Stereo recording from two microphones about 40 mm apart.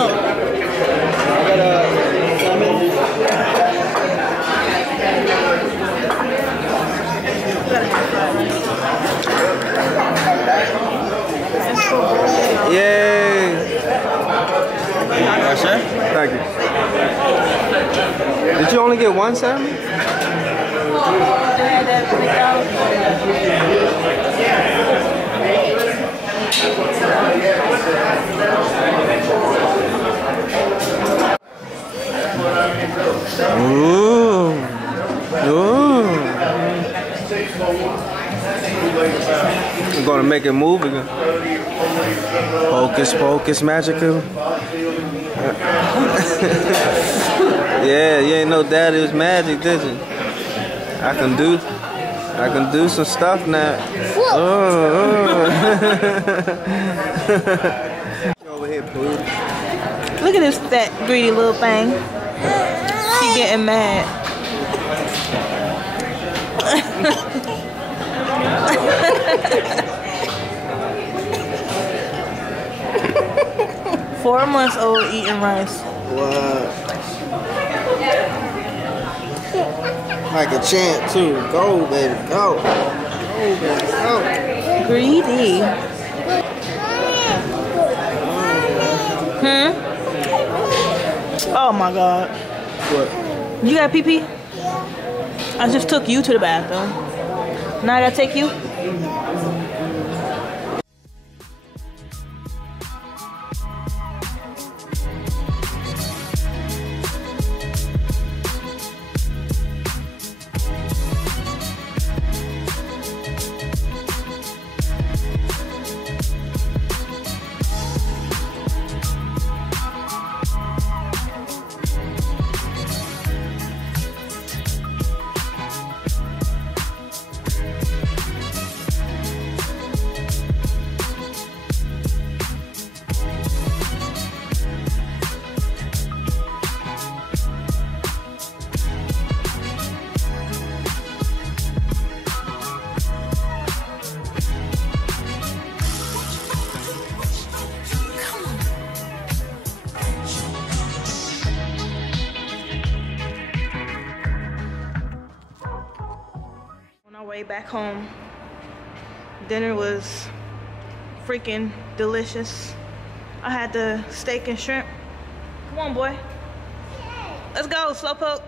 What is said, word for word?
Yay! Yes, sir. Thank you. Did you only get one salmon? Ooh. Ooh. We're gonna make it move again. Hocus pocus magical. Yeah, you ain't know daddy was magic, did you? I can do I can do some stuff now. Oh, oh. Over here, please. Look at this fat, greedy little thing. She getting mad. Four months old eating rice. Wow. Like a champ too. Go, baby, go. Go, baby, go. Greedy. Hmm? Oh my God. What? You got pee pee? Yeah. I just took you to the bathroom. Now I gotta take you? Way back home, dinner was freaking delicious. I had the steak and shrimp. Come on, boy, let's go, Slowpoke.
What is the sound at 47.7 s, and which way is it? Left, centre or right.
Speech, centre.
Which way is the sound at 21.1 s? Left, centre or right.
Centre.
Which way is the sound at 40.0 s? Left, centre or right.
Right.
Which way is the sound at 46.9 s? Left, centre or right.
Centre.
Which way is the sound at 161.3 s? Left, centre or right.
Centre.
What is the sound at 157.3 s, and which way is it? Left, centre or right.
A woman's voice, centre.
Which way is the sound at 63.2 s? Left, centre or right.
Centre.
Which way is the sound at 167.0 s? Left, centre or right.
Centre.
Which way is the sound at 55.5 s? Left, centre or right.
Centre.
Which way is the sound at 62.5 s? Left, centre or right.
Centre.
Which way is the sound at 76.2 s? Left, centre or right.
Centre.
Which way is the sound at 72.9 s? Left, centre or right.
Centre.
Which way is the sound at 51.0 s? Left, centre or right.
Centre.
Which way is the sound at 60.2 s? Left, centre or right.
Centre.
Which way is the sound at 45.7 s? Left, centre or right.
Centre.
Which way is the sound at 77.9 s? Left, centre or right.
Centre.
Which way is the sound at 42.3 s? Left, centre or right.
Centre.